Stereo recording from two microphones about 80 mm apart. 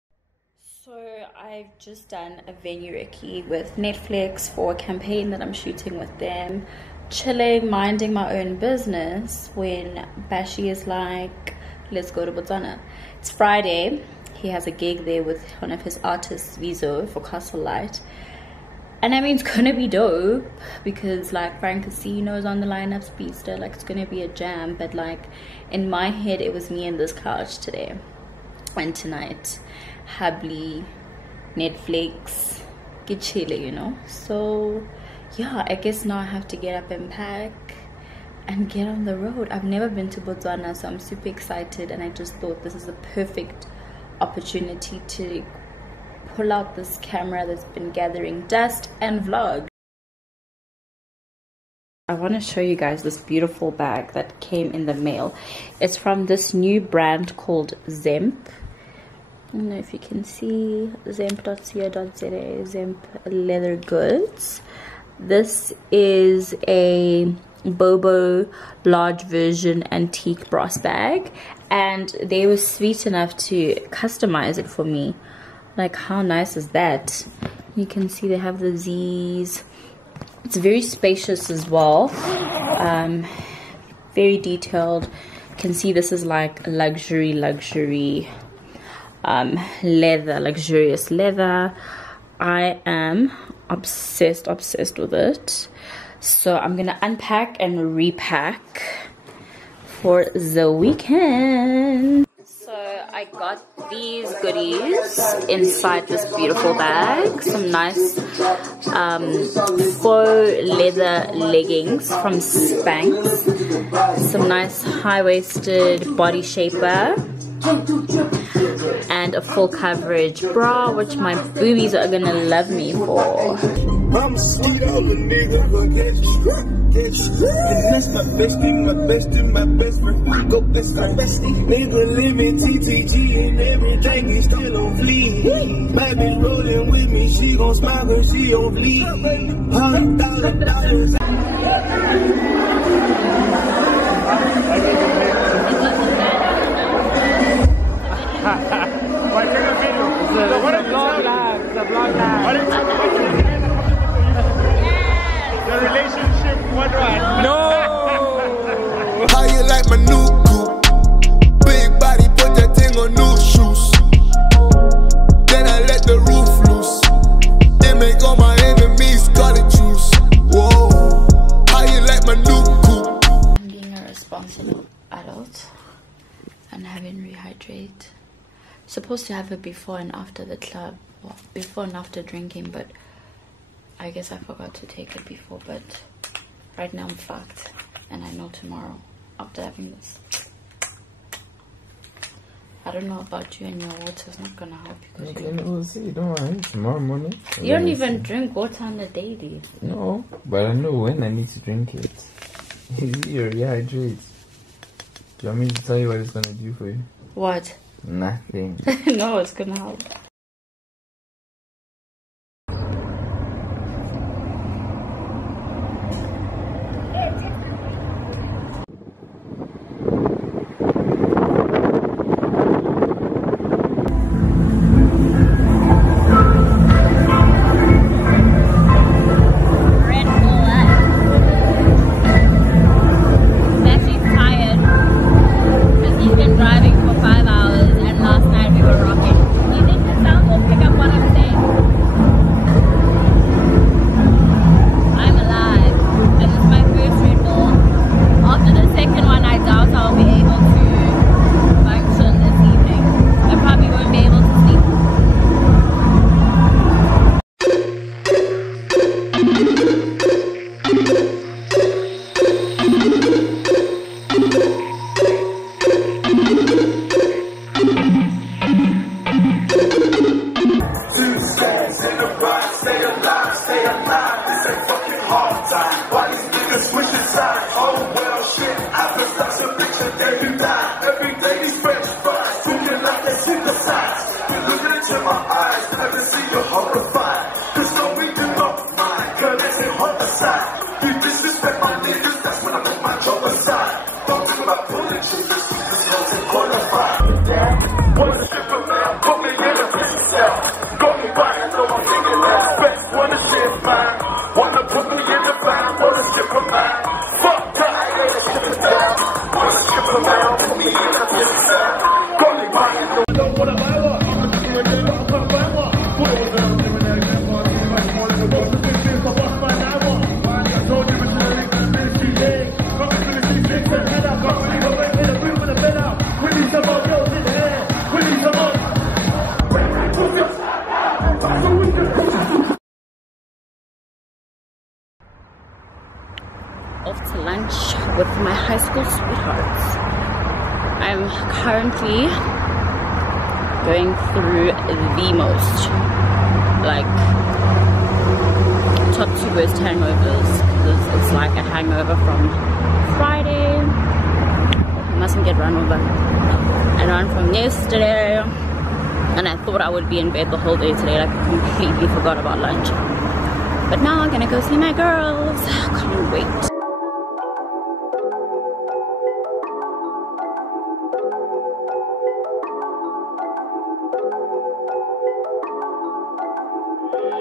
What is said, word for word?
So I've just done a venue recce with Netflix for a campaign that I'm shooting with them. Chilling, minding my own business when Bashi is like, let's go to Botswana. It's Friday. He has a gig there with one of his artists, Vizo, for Castle Light. And I mean, it's gonna be dope because like Frank Casino's on the lineup, Speedster, like it's gonna be a jam. But like in my head, it was me and this couch today and tonight. Habli, Netflix, get chilly, you know. So yeah, I guess now I have to get up and pack and get on the road. I've never been to Botswana, so I'm super excited, and I just thought this is a perfect opportunity to pull out this camera that's been gathering dust and vlog. I want to show you guys this beautiful bag that came in the mail. It's from this new brand called Zemp. I don't know if you can see, zemp dot co dot za, Zemp leather goods. This is a Bobo large version antique brass bag, and they were sweet enough to customize it for me. Like, how nice is that? You can see they have the Z's. It's very spacious as well, um, very detailed. You can see this is like luxury luxury um leather, luxurious leather. I am obsessed obsessed with it, so I'm gonna unpack and repack for the weekend. So I got these goodies inside this beautiful bag. Some nice um, faux leather leggings from Spanx. Some nice high-waisted body shaper. And a full coverage bra, which my boobies are gonna love me for. I'm sweet on the nigga, but get you, get you. And that's my bestie, my bestie, my best friend. Go best friend, bestie. Nigga living T T G and everything is still on fleek. Baby rolling with me, she gon' smile cause she on fleek. Hundred thousand dollars. What is the vlog live? The vlog live. The relationship one one. No. How you like my new coupe? Big body, put that thing on new shoes. Then I let the roof loose. They make all my enemies gotta choose. Whoa. How you like my new coupe? I'm being a responsible adult and having rehydrate. Supposed to have it before and after the club, well, before and after drinking, but I guess I forgot to take it before. But right now I'm fucked, and I know tomorrow after having this I don't know about you and your water's not gonna help you. Okay, we'll see. Don't worry. Tomorrow morning. You don't even drink water on the daily. No, but I know when I need to drink it. You rehydrate. Do you want me to tell you what it's gonna do for you? What? Nothing. No, it's gonna help. Off to lunch with my high school sweethearts. I'm currently going through the most, like, top two worst hangovers, because it's like a hangover from Friday. You mustn't get run over. And on from yesterday, and I thought I would be in bed the whole day today. Like, I completely forgot about lunch. But now I'm gonna go see my girls. Can't wait.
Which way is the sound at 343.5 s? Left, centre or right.
Right.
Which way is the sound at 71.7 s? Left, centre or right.
Centre.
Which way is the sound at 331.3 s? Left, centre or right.
Right.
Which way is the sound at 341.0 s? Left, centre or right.
Centre.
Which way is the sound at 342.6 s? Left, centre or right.
Right.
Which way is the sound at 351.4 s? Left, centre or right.
Centre.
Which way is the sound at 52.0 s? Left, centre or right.
Centre.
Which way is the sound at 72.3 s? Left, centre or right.
Centre.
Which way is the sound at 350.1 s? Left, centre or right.
Left.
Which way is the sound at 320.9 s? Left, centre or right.
Right.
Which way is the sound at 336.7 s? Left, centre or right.
Right.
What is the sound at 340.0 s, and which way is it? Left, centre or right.
Vehicle, right.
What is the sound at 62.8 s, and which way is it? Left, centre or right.
Speech, centre.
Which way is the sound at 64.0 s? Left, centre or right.
Centre.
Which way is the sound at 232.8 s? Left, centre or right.
Left.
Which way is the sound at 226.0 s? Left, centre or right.
Left.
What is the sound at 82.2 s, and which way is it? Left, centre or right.
Speech, left.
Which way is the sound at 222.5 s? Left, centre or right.
Centre.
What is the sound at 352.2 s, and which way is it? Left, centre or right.
Speech, left.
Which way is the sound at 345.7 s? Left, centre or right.
Centre.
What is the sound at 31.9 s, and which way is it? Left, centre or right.
Speech, centre.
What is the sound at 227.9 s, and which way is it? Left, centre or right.
Music, left.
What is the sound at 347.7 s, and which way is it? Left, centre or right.
Vehicle, right.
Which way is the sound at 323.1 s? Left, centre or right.
Right.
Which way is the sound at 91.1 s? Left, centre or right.
Centre.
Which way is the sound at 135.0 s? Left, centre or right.
Left.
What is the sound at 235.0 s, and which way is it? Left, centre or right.
Music, left.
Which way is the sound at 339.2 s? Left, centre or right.
Right.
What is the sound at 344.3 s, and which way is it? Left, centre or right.
Speech, right.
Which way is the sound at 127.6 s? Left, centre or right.
Left.